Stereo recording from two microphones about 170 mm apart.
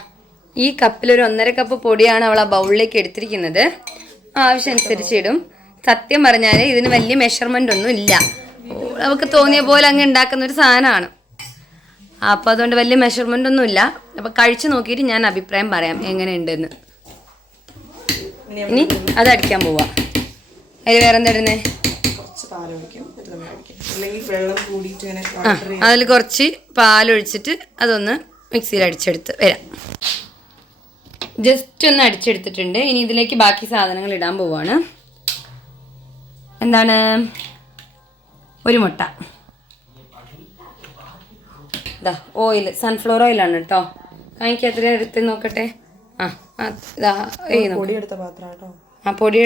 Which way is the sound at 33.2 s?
10° left (ahead or behind).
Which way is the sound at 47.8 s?
20° right (ahead or behind).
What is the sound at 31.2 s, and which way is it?
A woman's voice, 5° left (ahead or behind).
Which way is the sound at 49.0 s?
Centre (ahead or behind).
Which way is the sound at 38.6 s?
15° left (ahead or behind).